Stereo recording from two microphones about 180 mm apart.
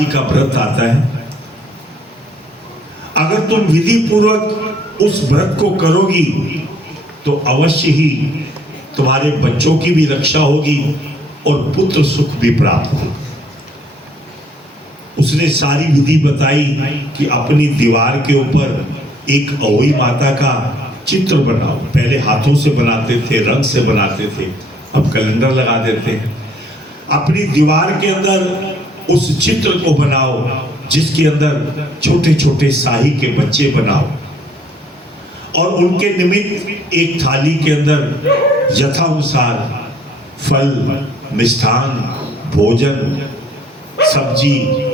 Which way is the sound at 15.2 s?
65° right (ahead or behind).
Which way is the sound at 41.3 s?
70° right (ahead or behind).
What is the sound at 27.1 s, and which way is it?
A man's voice, 70° right (ahead or behind).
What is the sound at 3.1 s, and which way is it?
A man's voice, 70° right (ahead or behind).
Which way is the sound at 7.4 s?
70° right (ahead or behind).